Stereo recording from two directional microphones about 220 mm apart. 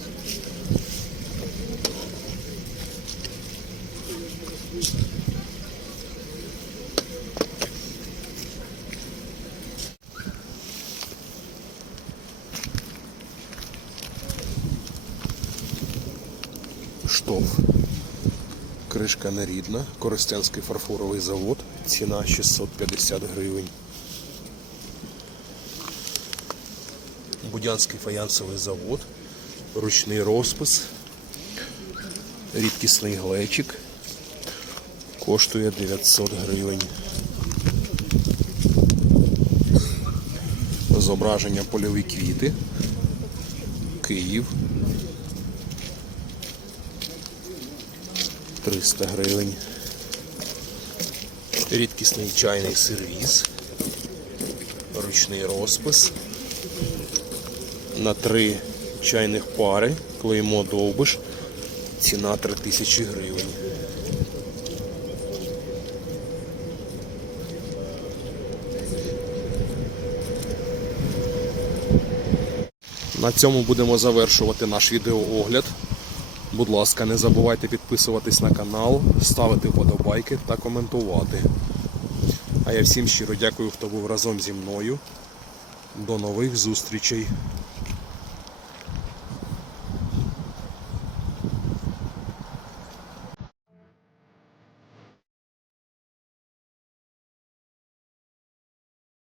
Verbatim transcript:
Штоф. Кришка нерідна. Коростенський фарфоровий завод. Ціна шістсот п'ятдесят гривень. Будянський фаянсовий завод. Ручний розпис. Рідкісний глечик. Коштує дев'ятсот гривень. Зображення польові квіти. Київ. триста гривень. Рідкісний чайний сервіз. Ручний розпис. На три чайних пари. Клеймо Довбиш. Ціна три тисячі гривень. На цьому будемо завершувати наш відеоогляд. Будь ласка, не забувайте підписуватись на канал, ставити вподобайки та коментувати. А я всім щиро дякую, хто був разом зі мною. До нових зустрічей!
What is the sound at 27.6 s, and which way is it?
Speech, 10° right (ahead or behind).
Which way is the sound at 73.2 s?
15° right (ahead or behind).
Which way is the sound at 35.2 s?
20° right (ahead or behind).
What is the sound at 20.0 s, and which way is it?
Speech, 15° right (ahead or behind).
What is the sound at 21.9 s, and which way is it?
Speech, 15° right (ahead or behind).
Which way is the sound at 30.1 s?
15° right (ahead or behind).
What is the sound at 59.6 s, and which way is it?
Speech, 15° right (ahead or behind).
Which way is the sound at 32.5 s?
15° right (ahead or behind).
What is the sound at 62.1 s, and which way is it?
Speech, 15° right (ahead or behind).